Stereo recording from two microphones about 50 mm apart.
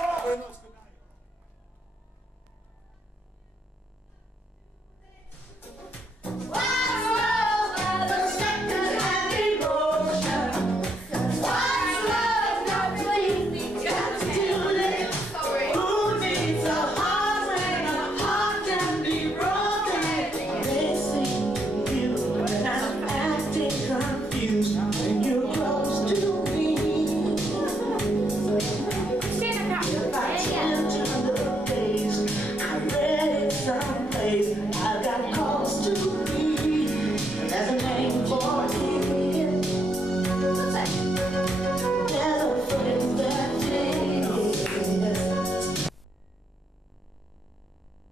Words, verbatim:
I got calls to be, there's a name for it. There's a foot that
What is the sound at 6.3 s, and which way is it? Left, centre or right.
Music, centre.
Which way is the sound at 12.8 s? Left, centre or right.
Centre.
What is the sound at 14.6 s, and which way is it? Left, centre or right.
Music, centre.